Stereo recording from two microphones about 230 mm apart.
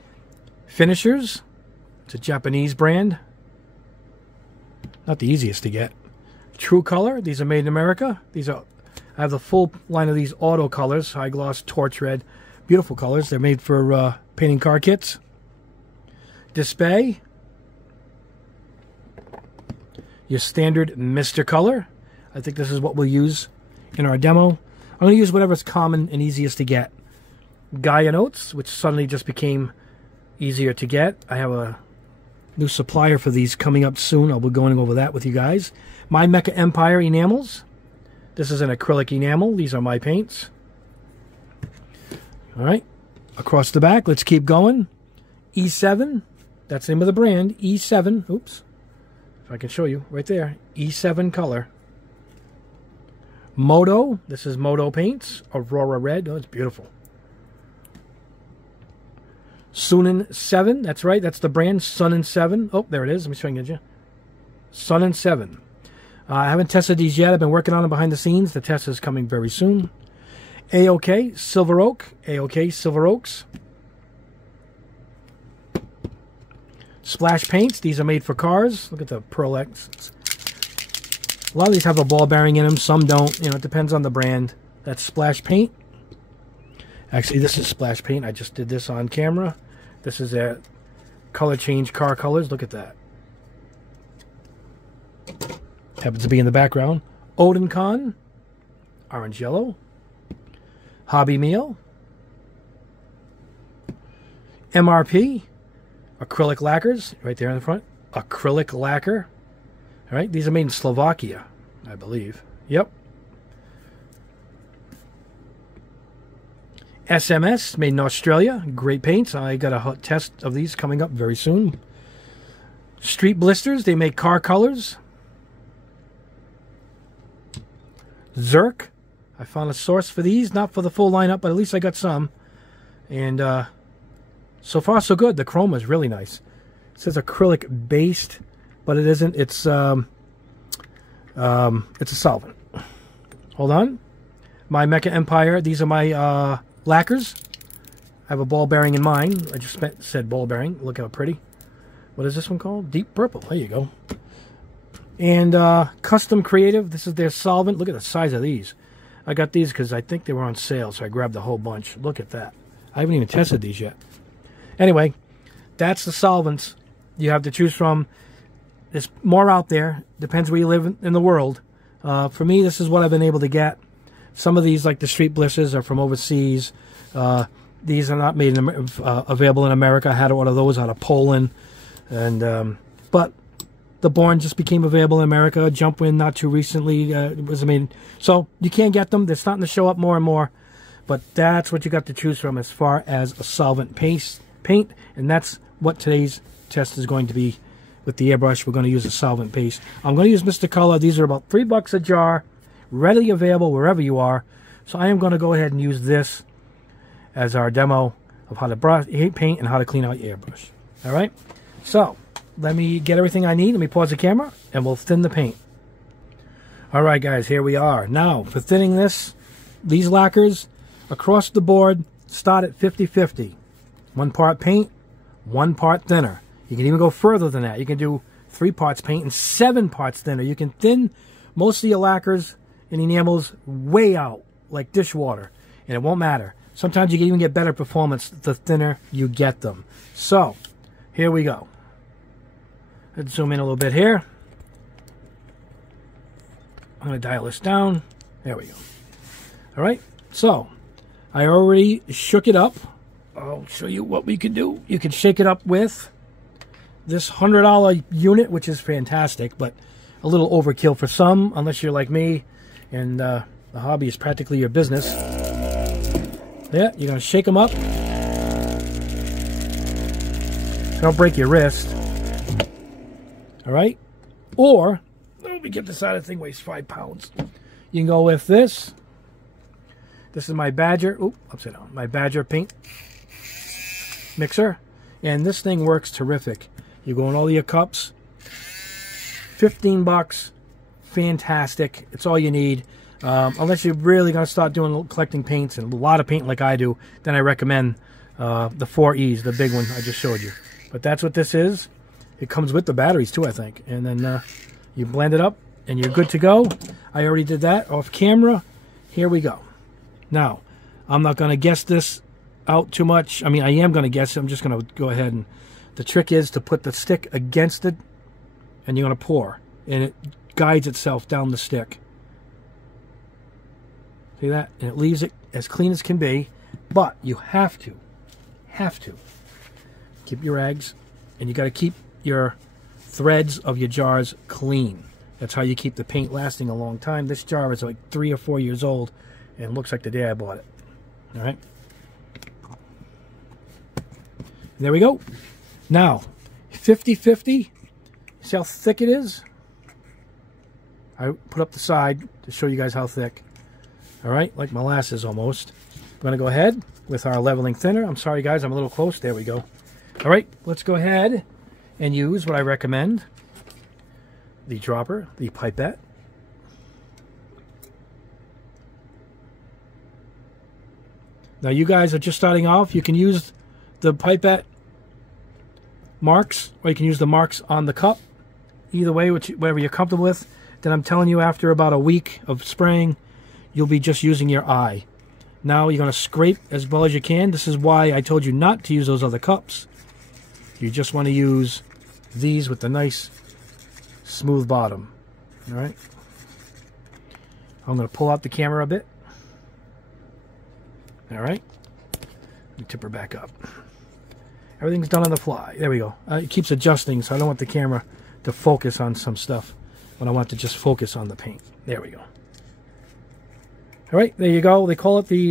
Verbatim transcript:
Finishers. It's a Japanese brand. Not the easiest to get. True Color. These are made in America. These are, I have the full line of these auto colors. High gloss, torch red. Beautiful colors. They're made for uh, painting car kits. Display. Your standard Mister Color. I think this is what we'll use in our demo. I'm going to use whatever's common and easiest to get. Gaia Notes, which suddenly just became easier to get. I have a new supplier for these coming up soon. I'll be going over that with you guys. My Mecha Empire enamels. This is an acrylic enamel. These are my paints. All right. Across the back, let's keep going. E seven. That's the name of the brand. E seven. Oops. If I can show you. Right there. E seven color. Moto. This is Moto Paints. Aurora Red. Oh, it's beautiful. Sunin seven. That's right. That's the brand. Sunin seven. Oh, there it is. Let me show you. Sunin seven. Uh, I haven't tested these yet. I've been working on them behind the scenes. The test is coming very soon. A O K Silver Oak. A O K Silver Oaks. Splash Paints. These are made for cars. Look at the Pearl X. A lot of these have a ball bearing in them. Some don't. You know, it depends on the brand. That's Splash Paint. Actually, this is Splash Paint. I just did this on camera. This is a color change car colors. Look at that. Happens to be in the background. Odencon. Orange yellow. Hobby Meal. M R P. Acrylic lacquers. Right there in the front. Acrylic lacquer. All right. These are made in Slovakia, I believe. Yep. S M S, made in Australia. Great paints. I got a hot test of these coming up very soon. Street Blisters. They make car colors. Zerk. I found a source for these. Not for the full lineup, but at least I got some. And uh, so far, so good. The chroma is really nice. It says acrylic based, but it isn't. It's, um, um, it's a solvent. Hold on. My Mecha Empire. These are my... Uh, lacquers. I have a ball bearing in mine. I just spent, said ball bearing. Look how pretty. What is this one called? Deep Purple. There you go. And uh, Custom Creative. This is their solvent. Look at the size of these. I got these because I think they were on sale, so I grabbed a whole bunch. Look at that. I haven't even tested these yet. Anyway, that's the solvents you have to choose from. There's more out there. Depends where you live in the world. Uh, for me, this is what I've been able to get. Some of these, like the Street Blisters, are from overseas. Uh, these are not made in, uh, available in America. I had one of those out of Poland, and um, but the Born just became available in America. Jumpwind not too recently uh, was made, so you can't get them. They're starting to show up more and more. But that's what you got to choose from as far as a solvent paste paint, and that's what today's test is going to be with the airbrush. We're going to use a solvent paste. I'm going to use Mister Color. These are about three bucks a jar. Readily available wherever you are. So I am going to go ahead and use this as our demo of how to brush, paint and how to clean out your airbrush. All right. So let me get everything I need. Let me pause the camera and we'll thin the paint. All right, guys, here we are. Now, for thinning this, these lacquers, across the board, start at fifty fifty. One part paint, one part thinner. You can even go further than that. You can do three parts paint and seven parts thinner. You can thin most of your lacquers and enamels way out, like dishwater, and it won't matter. Sometimes you can even get better performance the thinner you get them. So, here we go. Let's zoom in a little bit here. I'm going to dial this down. There we go. All right, so I already shook it up. I'll show you what we can do. You can shake it up with this one hundred dollar unit, which is fantastic, but a little overkill for some, unless you're like me and uh, the hobby is practically your business. Yeah, you're going to shake them up. Don't break your wrist. All right? Or, let me get this out of the thing, weighs five pounds. You can go with this. This is my Badger, oop, upside down, my Badger paint mixer. And this thing works terrific. You go in all your cups. fifteen bucks. Fantastic. It's all you need. Um, unless you're really going to start doing collecting paints and a lot of paint like I do, then I recommend uh, the four E's, the big one I just showed you. But that's what this is. It comes with the batteries too, I think. And then uh, you blend it up and you're good to go. I already did that off camera. Here we go. Now, I'm not going to guess this out too much. I mean, I am going to guess it. I'm just going to go ahead and... The trick is to put the stick against it and you're going to pour. And it guides itself down the stick. See that? And it leaves it as clean as can be. But you have to, have to keep your eggs, and you got to keep your threads of your jars clean. That's how you keep the paint lasting a long time. This jar is like three or four years old and looks like the day I bought it. All right. There we go. Now, fifty fifty. See how thick it is? I put up the side to show you guys how thick. All right, like molasses almost. I'm going to go ahead with our leveling thinner. I'm sorry, guys, I'm a little close. There we go. All right, let's go ahead and use what I recommend. The dropper, the pipette. Now, you guys are just starting off. You can use the pipette marks, or you can use the marks on the cup. Either way, which, whatever you're comfortable with. Then I'm telling you, after about a week of spraying, you'll be just using your eye. Now you're going to scrape as well as you can. This is why I told you not to use those other cups. You just want to use these with the nice smooth bottom. All right. I'm going to pull out the camera a bit. All right. Let me tip her back up. Everything's done on the fly. There we go. Uh, it keeps adjusting, so I don't want the camera to focus on some stuff when I want to just focus on the paint. There we go. All right, there you go. They call it the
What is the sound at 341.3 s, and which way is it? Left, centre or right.
Speech, left.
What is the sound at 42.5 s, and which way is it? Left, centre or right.
Speech, left.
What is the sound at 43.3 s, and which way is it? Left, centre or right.
Speech, left.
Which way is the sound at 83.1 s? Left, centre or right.
Centre.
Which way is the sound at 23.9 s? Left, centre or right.
Left.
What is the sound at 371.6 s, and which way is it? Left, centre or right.
Speech, left.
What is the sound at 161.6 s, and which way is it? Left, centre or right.
Speech, centre.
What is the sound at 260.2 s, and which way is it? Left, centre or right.
Speech, centre.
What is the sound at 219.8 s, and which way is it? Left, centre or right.
Speech, left.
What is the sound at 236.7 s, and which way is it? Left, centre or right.
Speech, left.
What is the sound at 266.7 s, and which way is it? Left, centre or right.
Speech, centre.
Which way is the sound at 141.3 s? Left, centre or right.
Centre.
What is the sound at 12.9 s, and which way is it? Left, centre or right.
Speech, left.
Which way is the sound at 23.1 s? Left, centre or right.
Left.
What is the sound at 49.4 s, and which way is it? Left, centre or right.
Speech, centre.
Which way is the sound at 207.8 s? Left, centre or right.
Centre.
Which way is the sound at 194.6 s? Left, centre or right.
Centre.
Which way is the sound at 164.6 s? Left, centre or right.
Centre.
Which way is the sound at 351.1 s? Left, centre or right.
Centre.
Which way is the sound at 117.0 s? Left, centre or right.
Centre.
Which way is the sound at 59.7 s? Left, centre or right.
Centre.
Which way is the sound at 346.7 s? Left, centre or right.
Left.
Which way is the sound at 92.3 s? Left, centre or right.
Centre.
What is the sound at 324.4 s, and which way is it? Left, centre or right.
Speech, left.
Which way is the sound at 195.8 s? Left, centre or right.
Left.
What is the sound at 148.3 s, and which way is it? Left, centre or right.
Speech, centre.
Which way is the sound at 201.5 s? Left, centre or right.
Centre.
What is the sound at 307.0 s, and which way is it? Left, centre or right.
Speech, centre.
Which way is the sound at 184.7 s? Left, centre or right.
Left.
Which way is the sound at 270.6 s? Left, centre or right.
Centre.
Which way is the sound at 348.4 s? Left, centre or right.
Centre.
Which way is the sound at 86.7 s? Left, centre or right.
Left.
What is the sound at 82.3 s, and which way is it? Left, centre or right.
Speech, left.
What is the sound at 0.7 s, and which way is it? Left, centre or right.
Speech, centre.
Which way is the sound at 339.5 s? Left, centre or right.
Centre.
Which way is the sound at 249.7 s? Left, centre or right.
Centre.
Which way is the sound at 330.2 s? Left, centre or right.
Centre.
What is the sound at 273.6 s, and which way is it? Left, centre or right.
Speech, left.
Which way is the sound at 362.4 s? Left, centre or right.
Centre.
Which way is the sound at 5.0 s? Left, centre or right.
Left.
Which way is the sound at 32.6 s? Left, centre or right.
Left.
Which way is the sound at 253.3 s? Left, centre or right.
Centre.